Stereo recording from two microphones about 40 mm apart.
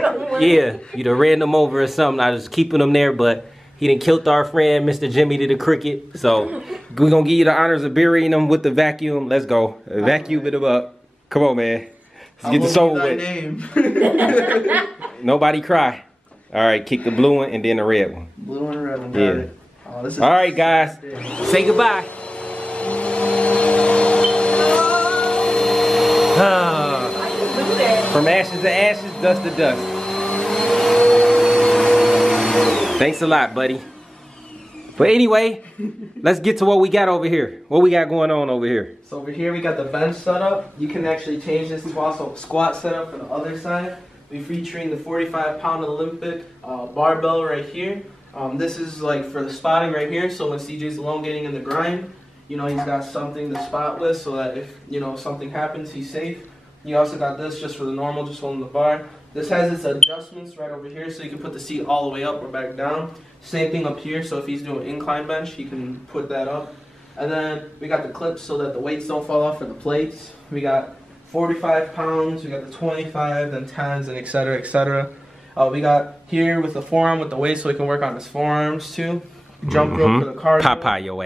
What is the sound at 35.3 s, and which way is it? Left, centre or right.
Speech, centre.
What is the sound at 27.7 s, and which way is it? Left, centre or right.
Vacuum cleaner, centre.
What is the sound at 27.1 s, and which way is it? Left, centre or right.
Jet engine, centre.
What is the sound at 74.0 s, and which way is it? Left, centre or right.
Speech, right.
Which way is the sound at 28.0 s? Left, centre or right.
Centre.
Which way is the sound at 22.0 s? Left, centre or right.
Left.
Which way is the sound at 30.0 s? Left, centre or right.
Centre.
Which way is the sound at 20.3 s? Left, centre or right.
Centre.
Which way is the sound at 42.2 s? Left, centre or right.
Left.